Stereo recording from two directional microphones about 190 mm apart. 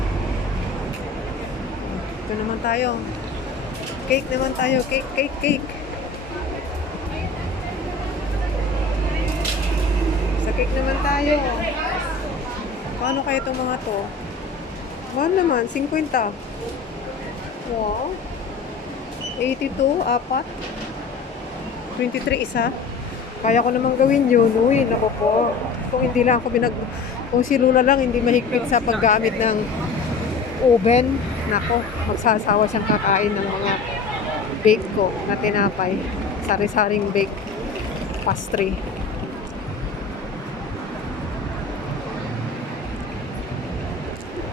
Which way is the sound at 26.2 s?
40° left (ahead or behind).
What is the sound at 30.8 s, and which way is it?
Speech, 35° left (ahead or behind).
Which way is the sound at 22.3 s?
65° left (ahead or behind).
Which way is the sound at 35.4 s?
45° left (ahead or behind).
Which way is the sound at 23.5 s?
40° left (ahead or behind).